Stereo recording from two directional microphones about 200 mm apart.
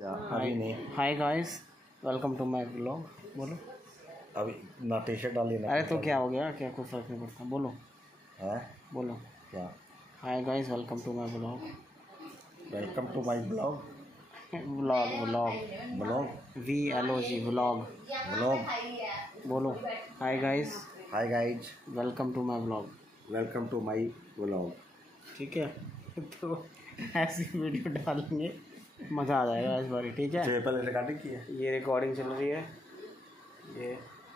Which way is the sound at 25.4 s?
5° right (ahead or behind).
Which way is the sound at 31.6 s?
5° left (ahead or behind).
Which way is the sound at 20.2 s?
10° left (ahead or behind).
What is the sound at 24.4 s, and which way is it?
Speech, 25° right (ahead or behind).